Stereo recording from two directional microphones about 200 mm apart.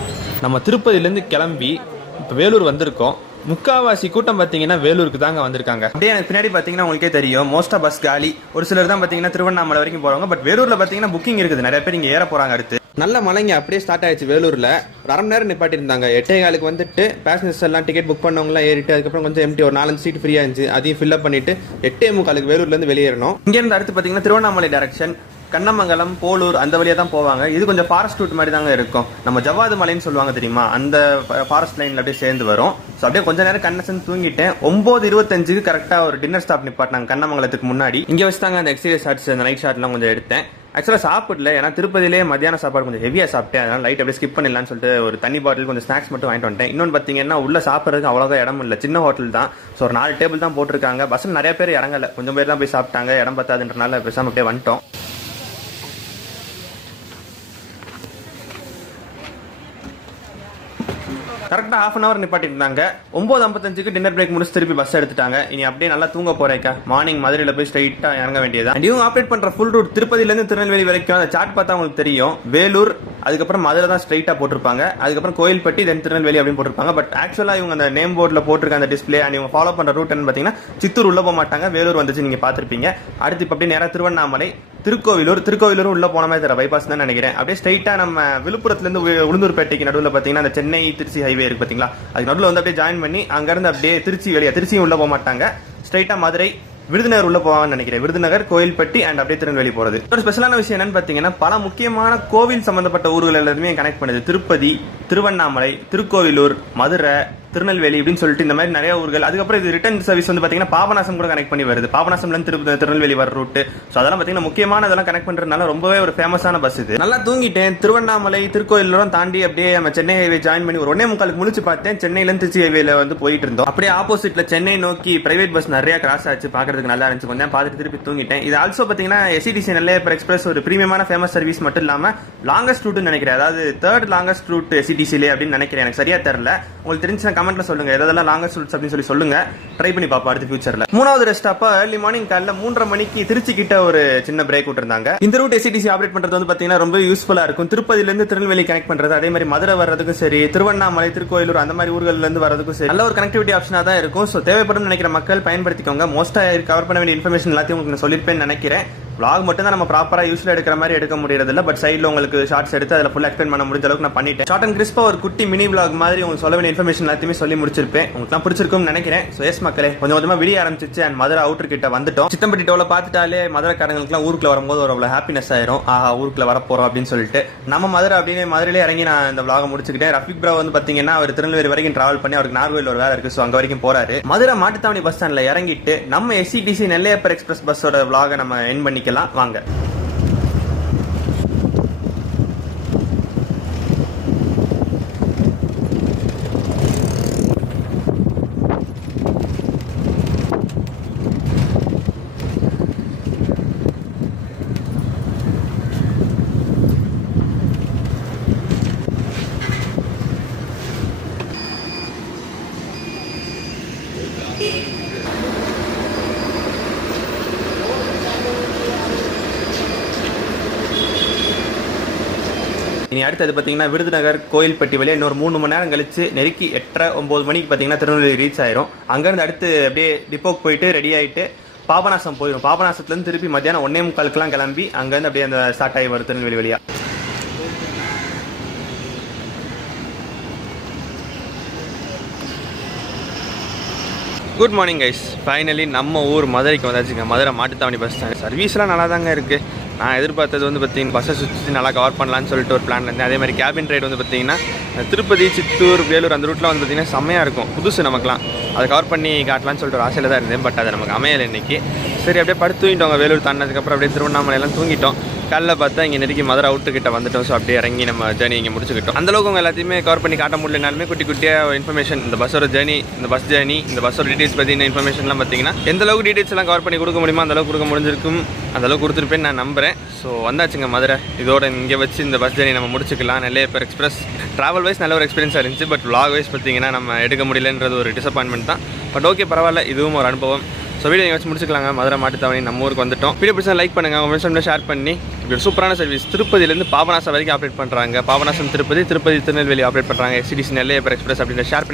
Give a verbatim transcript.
நம்ம திருப்பதியிலேருந்து கிளம்பி இப்போ வேலூர் வந்திருக்கோம். முக்காவாசி கூட்டம் பார்த்தீங்கன்னா வேலூருக்கு தாங்க வந்திருக்காங்க. அப்படியே எனக்கு பின்னாடி பார்த்தீங்கன்னா உங்களுக்கே தெரியும், மோஸ்டா பஸ் காலி. ஒரு சிலர் தான் பார்த்தீங்கன்னா திருவண்ணாமலை வரைக்கும் போறவங்க. பட் வேலூர்ல பார்த்தீங்கன்னா புக்கிங் இருக்குது, நிறைய பேர் இங்கே ஏற போறாங்க. அடுத்து நல்ல மழைங்க அப்படியே ஸ்டார்ட் ஆயிடுச்சு. வேலூர்ல ஒரு அரை மணி நேரம் நிப்பாட்டி இருந்தாங்க. எட்டே காலுக்கு வந்துட்டு பேசஞ்சர்ஸ் எல்லாம் டிக்கெட் புக் பண்ணவங்களாம் ஏறிட்டு அதுக்கப்புறம் கொஞ்சம் எம்டி ஒரு நாலஞ்சு சீட் ஃப்ரீயா இருந்துச்சு, அதையும் ஃபில்அப் பண்ணிட்டு எட்டே முக்காலுக்கு வேலூர்ல இருந்து வெளியேறணும். இங்க இருந்து அடுத்து பார்த்தீங்கன்னா திருவண்ணாமலை டைரக்ஷன் கண்ணமங்கலம் போலூர் அந்த வழியா தான் போவாங்க. இது கொஞ்சம் ஃபாரஸ்ட் ரூட் மாதிரி தாங்க இருக்கும். நம்ம ஜவ்வாது மலைன்னு சொல்லுவாங்க தெரியுமா, அந்த ஃபாரஸ்ட் லைன்ல அப்படியே சேர்ந்து வரும். ஸோ அப்படியே கொஞ்ச நேரம் கண்ணசன் தூங்கிட்டேன். ஒன்பது இருபத்தஞ்சுக்கு கரெக்டா ஒரு டின்னர் ஸ்டாப் நிப்பாட்டினாங்க கண்ணமங்கலத்துக்கு முன்னாடி. இங்க வச்சுதாங்க அந்த எக்ஸ்டீரியர் ஷாட்ஸ் அந்த நைட் ஷாட்லாம் கொஞ்சம் எடுத்தேன். ஆக்சுவலாக சாப்பிடல, ஏன்னா திருப்பதியிலே மத்தியான சாப்பாடு கொஞ்சம் ஹெவியாக சாப்பிட்டேன். அதனால லைட் அப்படியே ஸ்கிப் பண்ணிடலான்னு சொல்லிட்டு ஒரு தண்ணி பாட்டில் கொஞ்சம் ஸ்நாக்ஸ் மட்டும் வாங்கிட்டு வந்துட்டேன். இன்னொன்று பார்த்தீங்கன்னா உள்ள சாப்பிட்றதுக்கு அவ்வளோதான் இடம் இல்லை, சின்ன ஹோட்டல் தான். ஸோ ஒரு நாலு டேபிள் தான் போட்டிருக்காங்க. பஸ்ஸில் நிறைய பேர் இறங்கலை, கொஞ்சம் பேர் தான் போய் சாப்பிட்டாங்க. இடம் பத்தாதுன்றனால பேசாம அப்படியே வந்துட்டோம். கரெக்டாக ஹாஃப் அன் அவர் நிப்பாட்டி இருந்தாங்க. ஒன்பது ஐம்பத்தஞ்சுக்கு டின்னர் பிரேக் முடிச்சு திருப்பி பஸ் எடுத்துட்டாங்க. இனி அப்படியே நல்லா தூங்க போறேக்கா. மார்னிங் மதுரையில் போய் ஸ்ட்ரைட்டா இறங்க வேண்டியதா. இவங்க ஆப்ரேட் பண்ற ஃபுல் ரூட் திருப்பதியிலேருந்து திருநெல்வேலி வரைக்கும் அந்த சார்ட் பார்த்தா உங்களுக்கு தெரியும். வேலூர் அதுக்கப்புறம் மதுரை தான் ஸ்ட்ரைட்டா போட்டிருப்பாங்க. அதுக்கப்புறம் கோயில்பட்டி தென் திருநெல்வேலி அப்படின்னு போட்டிருப்பாங்க. பட் ஆக்சுவலா இவங்க அந்த நேம் போர்டில் போட்டிருக்க அந்த டிஸ்பிளே அண்ட் இவங்க ஃபாலோ பண்ற ரூட் பார்த்தீங்கன்னா சித்தூர் உள்ள போக மாட்டாங்க, வேலூர் வந்துச்சு நீங்க பாத்திருப்பீங்க. அடுத்து இப்போ அப்படியே நேராக திருவண்ணாமலை திருக்கோவிலூர் திருக்கோவிலூர் உள்ள போன மாதிரி தர பைபாஸ் தான் நினைக்கிறேன். அப்படியே ஸ்ட்ரைட்டா நம்ம விழுப்புரத்துல இருந்து உளுந்தூர்பேட்டைக்கு நடுவில் பாத்தீங்கன்னா அந்த சென்னை திருச்சி ஹைவே இருக்கு பாத்தீங்களா, அதுக்கு நடுவில் வந்து அப்படியே ஜாயின் பண்ணி அங்க இருந்து அப்படியே திருச்சி வெளியே திருச்சியும் உள்ள போக மாட்டாங்க, ஸ்ட்ரைட்டா மதுரை விருதுநகர் உள்ள போவாங்கன்னு நினைக்கிறேன். விருதுநகர் கோயில்பட்டி அண்ட் அப்படியே திருநெல்வேலி போறது. ஒரு ஸ்பெஷலான விஷயம் என்னன்னு பாத்தீங்கன்னா பல முக்கியமான கோவில் சம்பந்தப்பட்ட ஊர்கள் எல்லாருமே கனெக்ட் பண்ணுது. திருப்பதி, திருவண்ணாமலை, திருக்கோவிலூர், மதுரை, திருநெல்வேலி அப்படின்னு சொல்லிட்டு இந்த மாதிரி நிறைய ஊர்கள். அதுக்கப்புறம் இது ரிட்டர்ன் சர்வீஸ் வந்து பாத்தீங்கன்னா பாபநாசம் கூட கனெக்ட் பண்ணி வருது. பாபநாசம்ல இருந்து திருநெல்வேலி வர ரூட். ஸோ அதெல்லாம் பாத்தீங்கன்னா முக்கியமான இதெல்லாம் கனெக்ட் பண்றதுனால ரொம்பவே ஒரு ஃபேமஸான பஸ் இது. நல்லா தூங்கிட்டேன். திருவண்ணாமலை திருக்கோயிலூரும் தாண்டி அப்படியே நம்ம சென்னை ஹைவே ஜாயின் பண்ணி ஒரு ஒன்னே முக்காலுக்கு முழிச்சு பார்த்தேன். சென்னையில இருந்து திருச்சி ஹைவேல வந்து போயிட்டு இருந்தோம். அப்படியே ஆப்போசிட்ல சென்னை நோக்கி பிரைவேட் பஸ் நிறைய கிராஸ் ஆச்சு, பாக்குறதுக்கு நல்லா இருந்துச்சு. கொஞ்சம் பார்த்துட்டு திருப்பி தூங்கிட்டேன். இது ஆல்சோ பாத்தீங்கன்னா எஸ்இடிசி நெல்லையப்பர் எக்ஸ்பிரஸ் ஒரு பிரீமியமான ஃபேமஸ் சர்வீஸ் மட்டும் இல்லாம லாங்கஸ்ட் ரூட் நினைக்கிறேன். அதாவது தேர்ட் லாங்கஸ்ட் ரூட் எஸ்இடிசிலே அப்படின்னு நினைக்கிறேன். எனக்கு சரியா தெரியல, உங்களுக்கு தெரிஞ்ச கமெண்ட்ல சொல்லுங்க. ஏதாவது லாங்கஸ்ட் ரூட்ஸ் அப்படின்னு சொல்லி சொல்லுங்க, ட்ரை பண்ணி பாப்போம் அடுத்த ஃபியூச்சர்ல. மூணாவது ரெஸ்ட் ஸ்டாப்பா ஏர்லி மார்னிங் காலைல மூன்றரை மணிக்கு திருச்சி கிட்ட ஒரு சின்ன பிரேக் விட்டுருந்தாங்க. இந்த ரூட் எஸ்இடிசி ஆப்ரேட் பண்றது வந்து பாத்தீங்கன்னா ரொம்ப யூஸ்ஃபுல்லா இருக்கும். திருப்பதியில இருந்து திருநெல்வேலி கனெக்ட் பண்றது, அதே மாதிரி மதுரை வர்றதுக்கும் சரி, திருவண்ணாமலை திருக்கோயிலூர் அந்த மாதிரி ஊர்கள்ல இருந்து வரதுக்கும் சரி நல்ல ஒரு கனெக்டிவிட்டி ஆப்ஷனா தான் இருக்கும். சோ தேவைப்படும் நினைக்கிற மக்கள் பயன்படுத்திக்கோங்க. மோஸ்டா கவர் பண்ண வேண்டிய இன்ஃபர்மேஷன் எல்லாத்தையும் உங்களுக்கு சொல்லிருப்பேன்னு நினைக்கிறேன். vlog மட்டும் தான் நம்ம ப்ராப்பரா யூஸ்ல எடுக்கிற மாதிரி எடுக்க முடியறது இல்ல. பட் சைடுல உங்களுக்கு ஷார்ட்ஸ் எடுத்து அதுல ஃபுல்லா எக்ஸ்பிளைன் பண்ண முடிஞ்ச அளவுக்கு நான் பண்ணிட்டேன். ஷார்ட் அண்ட் கிறிஸ்பா ஒரு குட்டி மினி vlog மாதிரி உங்களுக்கு சொல்ல வேண்டிய இன்ஃபர்மேஷன் எல்லாத்தையுமே சொல்லி முடிச்சிருப்பேன். உங்களுக்கு தான் பிடிச்சிருக்கும்னு நினைக்கிறேன். சோ எஸ் மக்களே, கொஞ்சம் கொஞ்சமா வீடியோ ஆரம்பிச்சிச்சு அண்ட் மதுரை அவுட்டர் கிட்ட வந்துட்டோம். சித்தம்பட்டி டோல பாத்துட்டாலே மதுரைக்காரங்களுக்கு எல்லாம் ஊருக்குள்ள வரும்போது ஒரு அவ்வளவு ஹாப்பினஸ் ஆயிரும். ஆஹா ஊருக்குள்ள வர போறோம் அப்படின்னு சொல்லிட்டு நம்ம மதுரை அப்படின்னு மதுரையிலே இறங்கி நான் இந்த vlog முடிச்சுக்கிட்டேன். ரஃபிக் ப்ரோ வந்து பாத்தீங்கன்னா அவர் திருநெல்வேலி வரைக்கும் டிராவல் பண்ணி அவருக்கு நார்வேல் ஒரு வேலை இருக்கு, சோ அங்க வரைக்கும் போறாரு. மதுரை மாட்டுத்தாவணி பஸ் ஸ்டாண்ட்ல இறங்கிட்டு நம்ம எஸ்சிடிசி நெல்லையப்பர் எக்ஸ்பிரஸ் பஸ்ஸோட vlog நம்ம எண்ட் பண்ணிக்கலாம் வாங்க. இனி அடுத்தது பாத்தீங்கன்னா விருதுநகர் கோயில்பட்டி வழியா இன்னொரு மூணு மணி நேரம் கழிச்சு நெருக்கி எட்டரை ஒன்பது மணிக்கு பாத்தீங்கன்னா திருநெல்வேலி ரீச் ஆயிரும். அங்கிருந்து அடுத்து அப்படியே டிப்போக்கு போயிட்டு ரெடி ஆயிட்டு பாபநாசம் போயிடும். பாபநாசத்துல இருந்து திருப்பி மத்தியானம் ஒன்னே முக்காலுக்குலாம் கிளம்பி அங்கிருந்து அப்படியே அந்த ஸ்டார்ட் ஆகி வரும் திருநெல்வேலி வழியா. குட் மார்னிங் கைஸ், ஃபைனலி நம்ம ஊர் மதுரைக்கு வந்தாச்சுங்க. Madurai Mattuthavani bus stand. சர்வீஸ்லாம் நல்லா தாங்க இருக்குது. நான் எதிர்பார்த்தது வந்து பார்த்தீங்கன்னா பஸ்ஸை சுற்றி நல்லா கவர் பண்ணலான்னு சொல்லிட்டு ஒரு பிளான் இருந்தேன். அதே மாதிரி கேபின் ரைடு வந்து பார்த்தீங்கன்னா திருப்பதி, சித்தூர், வேலூர் அந்த ரூட்டில் வந்து பார்த்தீங்கன்னா செம்மையாக இருக்கும், புதுசு நமக்குலாம். அதை கவர் பண்ணி காட்டலான்னு சொல்லிட்டு ஒரு ஆசையில் தான் இருந்தேன். பட் அது நமக்கு அமையலை இன்றைக்கி. சரி அப்படியே படுத்து தூங்கிட்டோங்க. வேலூர் தாண்டினதுக்கப்புறம் அப்படியே திருவண்ணாமலையெல்லாம் தூங்கிட்டோம். காலைல பார்த்தா இங்கே நெருக்கி மதுரை அவுட்டுக்கிட்ட வந்துட்டோம். ஸோ அப்படியே இறங்கி நம்ம ஜேர்னி இங்கே முடிச்சுக்கிட்டோம். அந்தளவுக்கு அவங்க எல்லாத்தையுமே கவர் பண்ணி காட்ட முடியலனாலுமே குட்டி குட்டியாக இன்ஃபர்மேஷன் இந்த பஸ்ஸோட ஜேர்னி, இந்த பஸ் ஜேர்னி, இந்த பஸ்ஸோட டீட்டெயில்ஸ் பற்றின இன்ஃபர்மேஷன்லாம் பார்த்தீங்கன்னா எந்த அளவுக்கு டீட்டெயில்ஸ் எல்லாம் கவர் பண்ணி கொடுக்க முடியுமோ அந்தளவுக்கு கொடுக்க முடிஞ்சிருக்கும், அந்தளவுக்கு கொடுத்துருப்பேன்னு நான் நம்புறேன். ஸோ வந்தாச்சுங்க மதுரை. இதோட இங்கே வச்சு இந்த பஸ் ஜேர்னி நம்ம முடிச்சுக்கலாம். நெல்லையப்பர் எக்ஸ்பிரஸ் ட்ராவல் வைஸ் நல்ல ஒரு எக்ஸ்பீரியன்ஸாக இருந்துச்சு. பட் vlog வைஸ் பார்த்தீங்கன்னா நம்ம எடுக்க முடியலன்றது ஒரு டிசப்பாயின்மெண்ட் தான். பட் ஓகே பரவாயில்ல, இதுவும் ஒரு அனுபவம். ஸோ வீடியோ வச்சு முடிச்சுக்கலாங்க. மதுரை மாட்டுத்தாவணி நம்ம ஊருக்கு வந்துட்டோம். வீடியோ பிடிச்சா லைக் பண்ணுங்கள், உங்கள் ஃப்ரெண்ட்ஸ் ஷேர் பண்ணி. இப்படி ஒரு சூப்பரான சர்வீஸ் திருப்பதியிலேருந்து பாபநாசம் வரைக்கும் ஆப்ரேட் பண்ணுறாங்க. பாபநாசம் திருப்பதி, திருப்பதி திருநெல்வேலி ஆப்ரேட் பண்ணுறாங்க. எஸ்சிடிசி நெல்லையப்பர் எக்ஸ்பிரஸ் அப்படின்னு ஷேர் பண்ணி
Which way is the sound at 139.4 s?
15° left (ahead or behind).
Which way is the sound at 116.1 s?
15° left (ahead or behind).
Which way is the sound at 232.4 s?
20° left (ahead or behind).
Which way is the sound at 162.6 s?
15° left (ahead or behind).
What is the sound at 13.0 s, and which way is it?
Speech, 45° left (ahead or behind).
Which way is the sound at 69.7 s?
20° left (ahead or behind).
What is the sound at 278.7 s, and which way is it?
Speech, centre (ahead or behind).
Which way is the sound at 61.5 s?
25° left (ahead or behind).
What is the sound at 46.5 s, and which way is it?
Speech, 20° left (ahead or behind).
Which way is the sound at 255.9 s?
Centre (ahead or behind).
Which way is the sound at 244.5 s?
Centre (ahead or behind).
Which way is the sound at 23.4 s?
20° left (ahead or behind).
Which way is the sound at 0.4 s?
30° left (ahead or behind).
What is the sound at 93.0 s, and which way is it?
A man's voice, 15° left (ahead or behind).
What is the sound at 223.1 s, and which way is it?
A man's voice, 20° left (ahead or behind).